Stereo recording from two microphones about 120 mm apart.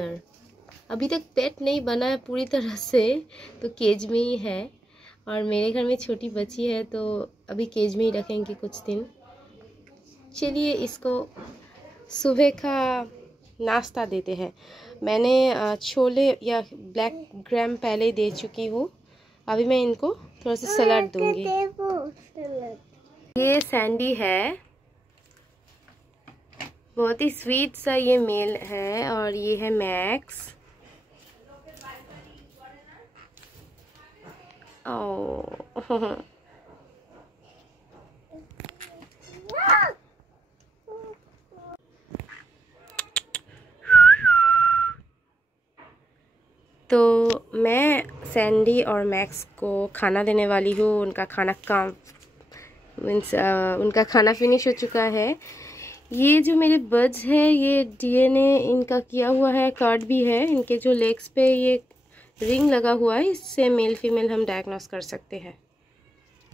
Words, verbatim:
अभी तक पेट नहीं बना है पूरी तरह से, तो केज में ही है। और मेरे घर में छोटी बच्ची है तो अभी केज में ही रखेंगे कुछ दिन। चलिए इसको सुबह का नाश्ता देते हैं। मैंने छोले या ब्लैक ग्राम पहले ही दे चुकी हूँ। अभी मैं इनको थोड़ा सा सलाद दूंगी। ये सैंडी है, बहुत ही स्वीट सा ये मेल है। और ये है मैक्स। ओह तो मैं सैंडी और मैक्स को खाना देने वाली हूँ। उनका खाना काम मीन्स उनका खाना फिनिश हो चुका है। ये जो मेरे बर्ड्स है ये डीएनए इनका किया हुआ है, कार्ड भी है। इनके जो लेग्स पे ये रिंग लगा हुआ है, इससे मेल फीमेल हम डायग्नोस कर सकते हैं।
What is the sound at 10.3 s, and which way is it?
A woman's voice, 5° left (ahead or behind).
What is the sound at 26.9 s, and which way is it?
A woman's voice, 15° left (ahead or behind).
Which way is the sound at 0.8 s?
5° left (ahead or behind).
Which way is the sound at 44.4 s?
10° left (ahead or behind).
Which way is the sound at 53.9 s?
30° left (ahead or behind).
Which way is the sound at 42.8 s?
10° left (ahead or behind).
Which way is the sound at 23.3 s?
20° left (ahead or behind).